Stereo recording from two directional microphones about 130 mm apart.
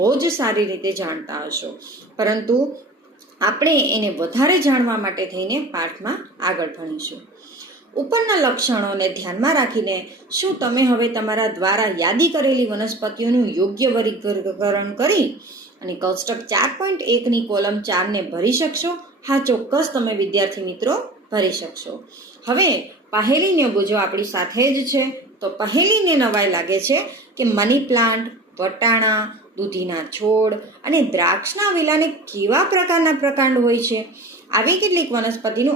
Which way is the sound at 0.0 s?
25° right (ahead or behind).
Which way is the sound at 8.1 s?
25° right (ahead or behind).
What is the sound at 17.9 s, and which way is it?
A woman's voice, 25° right (ahead or behind).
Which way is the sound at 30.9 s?
20° right (ahead or behind).